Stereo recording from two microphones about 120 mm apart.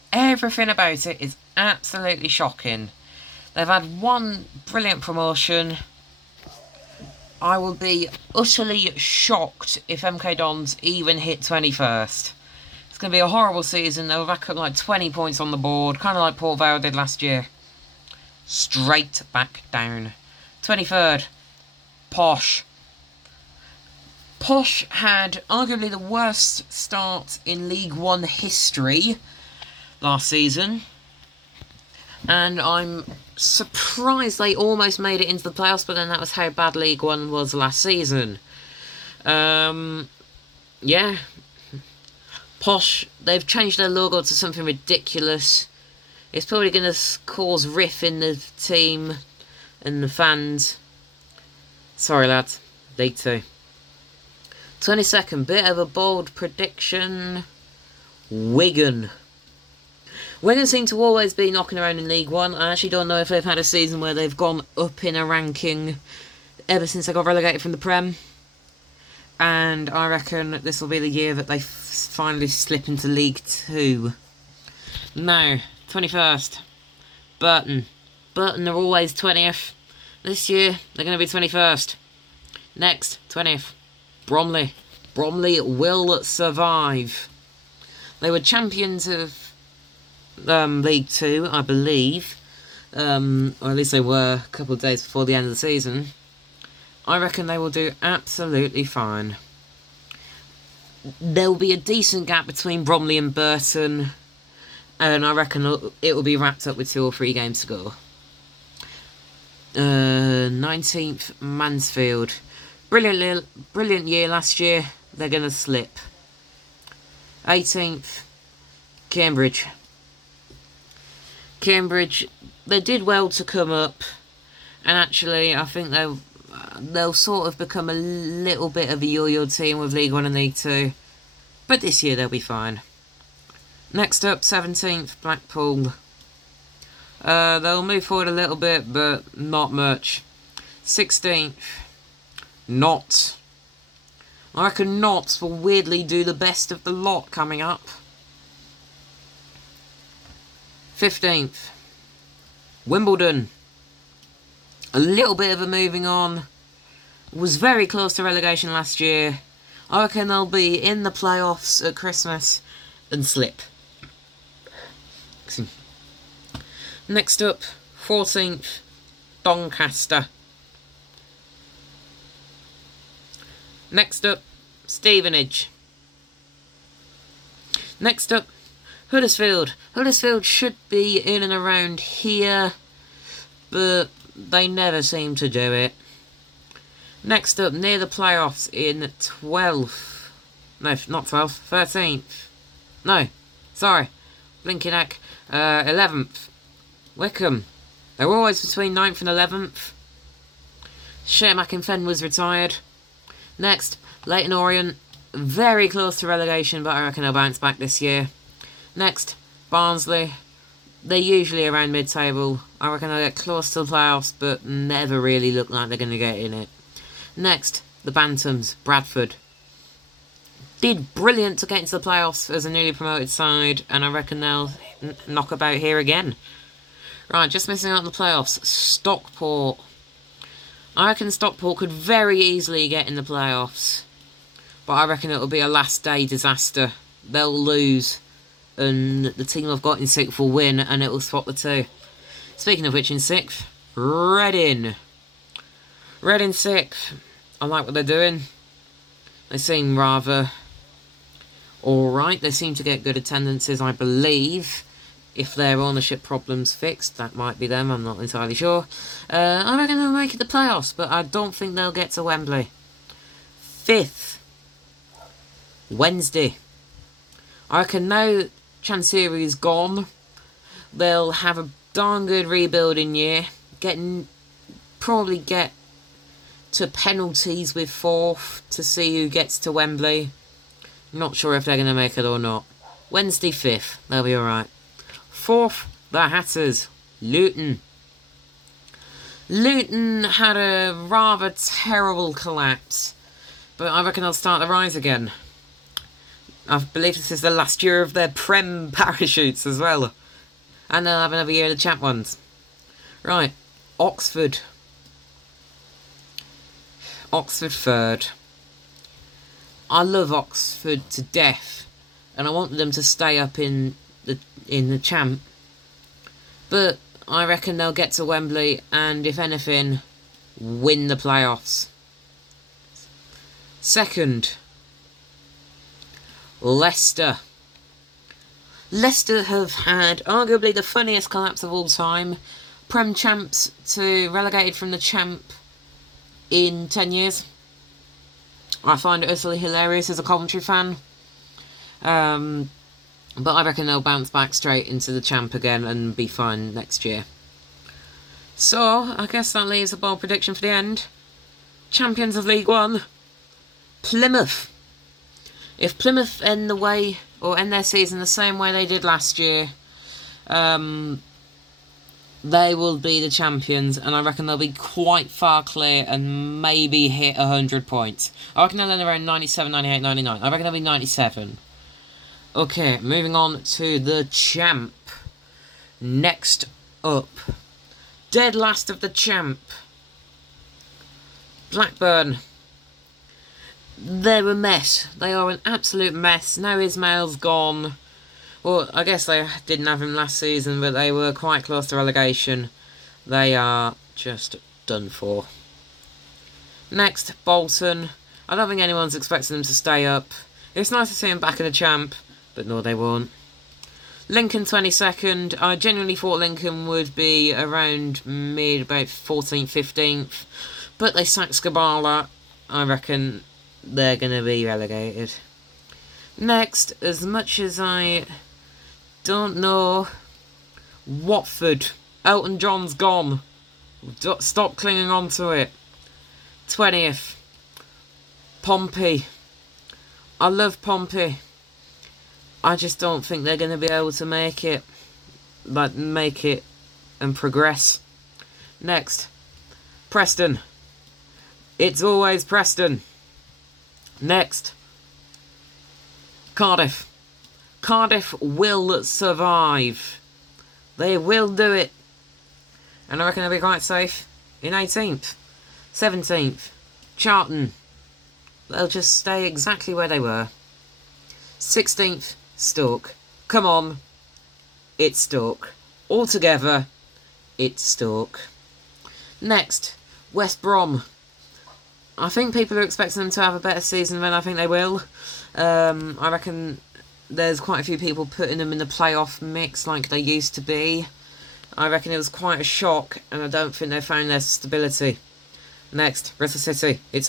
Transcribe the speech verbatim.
Everything about it is absolutely shocking. They've had one brilliant promotion. I will be utterly shocked if M K Dons even hit twenty-first. It's going to be a horrible season. They'll rack up like twenty points on the board, kind of like Port Vale did last year. Straight back down. twenty-third. Posh. Posh had arguably the worst start in League One history last season. And I'm surprised they almost made it into the playoffs, but then that was how bad League One was last season. Um, yeah. Posh, they've changed their logo to something ridiculous. It's probably going to cause riff in the team and the fans. Sorry, lads. League Two. twenty-second, bit of a bold prediction. Wigan. Wigan seem to always be knocking around in League One. I actually don't know if they've had a season where they've gone up in a ranking ever since they got relegated from the Prem. And I reckon this will be the year that they f finally slip into League Two. Now, twenty-first. Burton. Burton are always twentieth. This year, they're going to be twenty-first. Next, twentieth. Bromley. Bromley will survive. They were champions of Um, League Two, I believe, um, or at least they were a couple of days before the end of the season. I reckon they will do absolutely fine. There will be a decent gap between Bromley and Burton, and I reckon it will be wrapped up with two or three games to go. Uh, nineteenth, Mansfield. Brilliant, brilliant year last year. They're going to slip. eighteenth, Cambridge. Cambridge, they did well to come up, and actually I think they'll, they'll sort of become a little bit of a yo-yo team with League One and League Two, but this year they'll be fine. Next up, seventeenth, Blackpool. Uh, they'll move forward a little bit, but not much. sixteenth, Notts. I reckon Notts will weirdly do the best of the lot coming up. fifteenth, Wimbledon. A little bit of a moving on. Was very close to relegation last year. I reckon they'll be in the playoffs at Christmas and slip. Next up, fourteenth, Doncaster. Next up, Stevenage. Next up, Huddersfield. Huddersfield should be in and around here, but they never seem to do it. Next up, near the playoffs in twelfth. No, not twelfth, thirteenth. No, sorry, blinking heck. Uh, eleventh, Wycombe. They were always between ninth and eleventh. Shane McInfen was retired. Next, Leyton Orient. Very close to relegation, but I reckon they'll bounce back this year. Next, Barnsley. They're usually around mid-table. I reckon they'll get close to the playoffs, but never really look like they're going to get in it. Next, the Bantams, Bradford. Did brilliant to get into the playoffs as a newly promoted side, and I reckon they'll knock about here again. Right, just missing out on the playoffs. Stockport. I reckon Stockport could very easily get in the playoffs, but I reckon it'll be a last day disaster. They'll lose, and the team I've got in sixth will win, and it will swap the two. Speaking of which, in sixth, Reading. Reading sixth. I like what they're doing. They seem rather alright. They seem to get good attendances, I believe. If their ownership problem's fixed, that might be them, I'm not entirely sure. Uh, I reckon they'll make it the playoffs, but I don't think they'll get to Wembley. Fifth, Wednesday. I reckon now Chansiri is gone, they'll have a darn good rebuilding year. Getting, probably get to penalties with fourth to see who gets to Wembley. Not sure if they're going to make it or not. Wednesday fifth, they'll be alright. Fourth, the Hatters, Luton. Luton had a rather terrible collapse, but I reckon they'll start to rise again. I believe this is the last year of their Prem parachutes as well. And they'll have another year of the Champ ones. Right, Oxford. Oxford third. I love Oxford to death, and I wanted them to stay up in the in the Champ. But I reckon they'll get to Wembley and, if anything, win the playoffs. Second, Leicester. Leicester have had arguably the funniest collapse of all time. Prem champs to relegated from the Champ in ten years. I find it utterly hilarious as a Coventry fan. Um, but I reckon they'll bounce back straight into the Champ again and be fine next year. So, I guess that leaves a bold prediction for the end. Champions of League One, Plymouth. If Plymouth end the way, or end their season the same way they did last year, um, they will be the champions, and I reckon they'll be quite far clear and maybe hit one hundred points. I reckon they'll end around ninety-seven, ninety-eight, ninety-nine. I reckon they'll be ninety-seven. Okay, moving on to the Champ. Next up, dead last of the Champ, Blackburn. They're a mess. They are an absolute mess. Now Ismail's gone. Well, I guess they didn't have him last season, but they were quite close to relegation. They are just done for. Next, Bolton. I don't think anyone's expecting them to stay up. It's nice to see them back in the Champ, but no, they won't. Lincoln twenty-second. I genuinely thought Lincoln would be around mid, about fourteenth, fifteenth. But they sacked Skabala. I reckon they're going to be relegated. Next, as much as I don't know, Watford. Elton John's gone. Stop clinging on to it. twentieth. Pompey. I love Pompey. I just don't think they're going to be able to make it. Like, make it and progress. Next, Preston. It's always Preston. Next, Cardiff. Cardiff will survive. They will do it. And I reckon they'll be quite safe in eighteenth. seventeenth, Charlton. They'll just stay exactly where they were. sixteenth, Stoke. Come on. It's Stoke. Altogether, it's Stoke. Next, West Brom. I think people are expecting them to have a better season than I think they will. Um, I reckon there's quite a few people putting them in the playoff mix like they used to be. I reckon it was quite a shock, and I don't think they found their stability. Next, Bristol City. It's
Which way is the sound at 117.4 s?
20° right (ahead or behind).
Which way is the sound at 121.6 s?
15° right (ahead or behind).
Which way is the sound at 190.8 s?
15° right (ahead or behind).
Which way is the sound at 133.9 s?
15° right (ahead or behind).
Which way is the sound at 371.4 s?
50° right (ahead or behind).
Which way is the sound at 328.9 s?
25° right (ahead or behind).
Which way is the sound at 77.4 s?
25° right (ahead or behind).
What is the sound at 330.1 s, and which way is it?
Speech, 15° right (ahead or behind).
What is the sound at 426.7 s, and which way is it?
Speech, 25° right (ahead or behind).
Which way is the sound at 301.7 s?
25° right (ahead or behind).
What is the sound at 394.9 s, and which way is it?
Speech, 10° right (ahead or behind).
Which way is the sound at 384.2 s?
15° right (ahead or behind).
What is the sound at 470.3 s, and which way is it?
A woman's voice, 30° right (ahead or behind).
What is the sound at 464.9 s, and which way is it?
A woman's voice, 20° right (ahead or behind).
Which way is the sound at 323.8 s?
20° right (ahead or behind).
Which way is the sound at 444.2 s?
15° right (ahead or behind).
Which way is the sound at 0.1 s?
15° right (ahead or behind).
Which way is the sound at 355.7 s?
30° right (ahead or behind).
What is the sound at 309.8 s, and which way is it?
Speech, 20° right (ahead or behind).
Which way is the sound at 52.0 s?
15° right (ahead or behind).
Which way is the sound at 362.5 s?
40° right (ahead or behind).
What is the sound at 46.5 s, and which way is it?
Speech, 15° right (ahead or behind).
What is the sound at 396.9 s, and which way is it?
Speech, 20° right (ahead or behind).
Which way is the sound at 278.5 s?
25° right (ahead or behind).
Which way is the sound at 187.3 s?
15° right (ahead or behind).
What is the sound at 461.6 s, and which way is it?
Speech, 25° right (ahead or behind).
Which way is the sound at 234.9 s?
25° right (ahead or behind).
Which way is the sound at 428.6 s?
20° right (ahead or behind).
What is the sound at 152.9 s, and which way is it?
Speech, 20° right (ahead or behind).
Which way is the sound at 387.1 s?
40° right (ahead or behind).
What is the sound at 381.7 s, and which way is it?
Speech, 20° right (ahead or behind).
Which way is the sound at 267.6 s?
15° right (ahead or behind).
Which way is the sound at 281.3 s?
15° right (ahead or behind).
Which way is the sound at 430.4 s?
20° right (ahead or behind).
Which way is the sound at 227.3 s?
25° right (ahead or behind).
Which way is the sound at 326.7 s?
25° right (ahead or behind).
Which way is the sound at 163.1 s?
15° right (ahead or behind).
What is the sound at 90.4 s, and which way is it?
Speech, 20° right (ahead or behind).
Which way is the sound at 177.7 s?
15° right (ahead or behind).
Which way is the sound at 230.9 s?
20° right (ahead or behind).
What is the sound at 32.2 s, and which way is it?
Speech, 20° right (ahead or behind).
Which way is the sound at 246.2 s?
15° right (ahead or behind).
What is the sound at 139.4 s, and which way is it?
Speech, 15° right (ahead or behind).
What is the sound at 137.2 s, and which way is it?
Speech, 20° right (ahead or behind).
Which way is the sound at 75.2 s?
45° right (ahead or behind).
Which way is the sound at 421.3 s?
20° right (ahead or behind).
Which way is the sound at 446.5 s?
20° right (ahead or behind).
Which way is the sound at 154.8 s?
20° right (ahead or behind).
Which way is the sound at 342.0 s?
40° right (ahead or behind).